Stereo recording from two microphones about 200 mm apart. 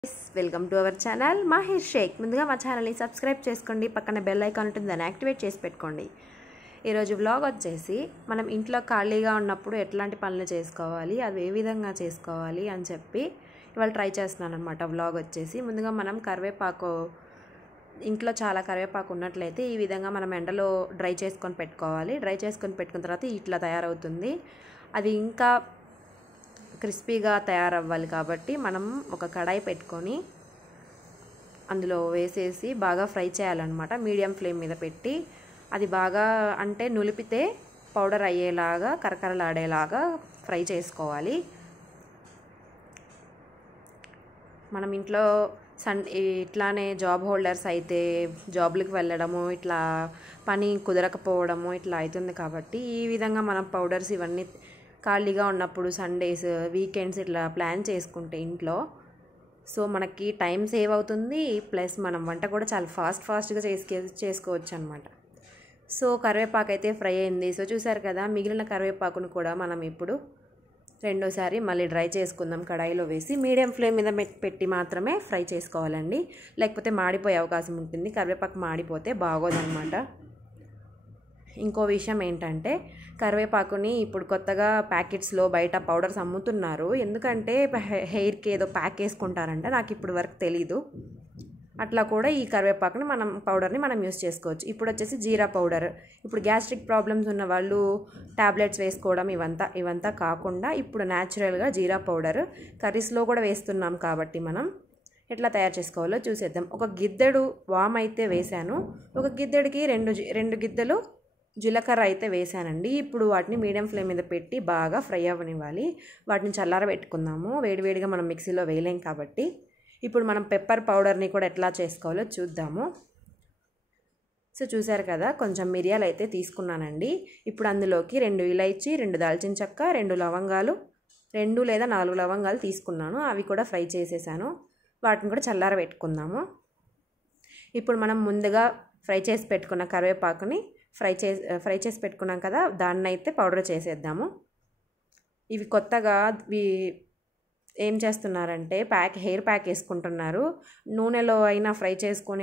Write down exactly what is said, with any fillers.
Welcome to our channel Mahir Sheikh. ముందుగా మా ఛానల్ని సబ్స్క్రైబ్ చేసుకోండి, పక్కన బెల్ ఐకాన్ ఉంటుంది, దాన్ని యాక్టివేట్ చేసి పెట్టుకోండి. ఈరోజు వ్లాగ్ వచ్చేసి మనం ఇంట్లో ఖాళీగా ఉన్నప్పుడు ఎట్లాంటి పనులు చేసుకోవాలి, అది ఏ విధంగా చేసుకోవాలి అని చెప్పి ఇవాళ ట్రై చేస్తున్నాను అనమాట. వ్లాగ్ వచ్చేసి ముందుగా మనం కరివేపాకు, ఇంట్లో చాలా కరివేపాకు ఉన్నట్లయితే ఈ విధంగా మనం ఎండలో డ్రై చేసుకొని పెట్టుకోవాలి. డ్రై చేసుకొని పెట్టుకున్న తర్వాత ఇట్లా తయారవుతుంది. అది ఇంకా క్రిస్పీగా తయారవ్వాలి కాబట్టి మనం ఒక కడాయి పెట్టుకొని అందులో వేసేసి బాగా ఫ్రై చేయాలన్నమాట. మీడియం ఫ్లేమ్ మీద పెట్టి అది బాగా అంటే నులిపితే పౌడర్ అయ్యేలాగా కరకరలాడేలాగా ఫ్రై చేసుకోవాలి. మనం ఇంట్లో సన్ ఇట్లానే జాబ్ హోల్డర్స్ అయితే జాబ్లకు వెళ్ళడము, ఇట్లా పని కుదరకపోవడము ఇట్లా అవుతుంది కాబట్టి ఈ విధంగా మనం పౌడర్స్ ఇవన్నీ ఖాళీగా ఉన్నప్పుడు సండేస్, వీకెండ్స్ ఇట్లా ప్లాన్ చేసుకుంటే ఇంట్లో సో మనకి టైం సేవ్ అవుతుంది, ప్లస్ మనం వంట కూడా చాలా ఫాస్ట్ ఫాస్ట్గా చేసుకే చేసుకోవచ్చు అనమాట. సో కరివేపాకు అయితే ఫ్రై అయింది. సో చూసారు కదా, మిగిలిన కరివేపాకును కూడా మనం ఇప్పుడు రెండోసారి మళ్ళీ డ్రై చేసుకుందాం. కడాయిలో వేసి మీడియం ఫ్లేమ్ మీద పెట్టి మాత్రమే ఫ్రై చేసుకోవాలండి, లేకపోతే మాడిపోయే అవకాశం ఉంటుంది. కరివేపాకు మాడిపోతే బాగోదన్నమాట. ఇంకో విషయం ఏంటంటే కరివేపాకుని ఇప్పుడు కొత్తగా ప్యాకెట్స్లో బయట పౌడర్స్ అమ్ముతున్నారు. ఎందుకంటే హెయిర్కి ఏదో ప్యాక్ వేసుకుంటారంట, నాకు ఇప్పుడు వరకు తెలీదు. అట్లా కూడా ఈ కరివేపాకుని మనం పౌడర్ని మనం యూస్ చేసుకోవచ్చు. ఇప్పుడు వచ్చేసి జీరా పౌడర్. ఇప్పుడు గ్యాస్ట్రిక్ ప్రాబ్లమ్స్ ఉన్న వాళ్ళు ట్యాబ్లెట్స్ వేసుకోవడం ఇవంతా ఇవంతా కాకుండా ఇప్పుడు న్యాచురల్గా జీరా పౌడర్ కర్రీస్లో కూడా వేస్తున్నాం కాబట్టి మనం ఎట్లా తయారు చేసుకోవాలో చూసేద్దాం. ఒక గిద్దెడు వామ్ అయితే వేసాను, ఒక గిద్దెడికి రెండు రెండు గిద్దెలు జీలకర్ర అయితే వేసానండి. ఇప్పుడు వాటిని మీడియం ఫ్లేమ్ మీద పెట్టి బాగా ఫ్రై అవ్వనివ్వాలి. వాటిని చల్లార పెట్టుకుందాము, వేడివేడిగా మనం మిక్సీలో వేయలేం కాబట్టి. ఇప్పుడు మనం పెప్పర్ పౌడర్ని కూడా ఎట్లా చేసుకోవాలో చూద్దాము. సో చూసారు కదా, కొంచెం మిరియాలు అయితే తీసుకున్నానండి. ఇప్పుడు అందులోకి రెండు ఇలైచి, రెండు దాల్చిన చెక్క, రెండు లవంగాలు, రెండు లేదా నాలుగు లవంగాలు తీసుకున్నాను. అవి కూడా ఫ్రై చేసేసాను. వాటిని కూడా చల్లార పెట్టుకుందాము. ఇప్పుడు మనం ముందుగా ఫ్రై చేసి పెట్టుకున్న కరివేపాకుని ఫ్రై చేసి ఫ్రై చేసి పెట్టుకున్నాం కదా, దాన్ని అయితే పౌడర్ చేసేద్దాము. ఇవి కొత్తగా ఇవి ఏం చేస్తున్నారంటే ప్యాక్ హెయిర్ ప్యాక్ వేసుకుంటున్నారు. నూనెలో అయినా ఫ్రై చేసుకొని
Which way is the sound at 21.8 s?
Centre (ahead or behind).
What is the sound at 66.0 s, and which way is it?
A woman's voice, 10° right (ahead or behind).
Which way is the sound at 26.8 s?
5° right (ahead or behind).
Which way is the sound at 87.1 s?
10° right (ahead or behind).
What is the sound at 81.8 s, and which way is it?
A woman's voice, 5° right (ahead or behind).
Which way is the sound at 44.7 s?
5° right (ahead or behind).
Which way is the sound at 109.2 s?
10° right (ahead or behind).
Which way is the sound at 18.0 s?
Centre (ahead or behind).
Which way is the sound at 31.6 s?
Centre (ahead or behind).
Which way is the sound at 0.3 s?
10° left (ahead or behind).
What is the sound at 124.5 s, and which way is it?
A woman's voice, 10° right (ahead or behind).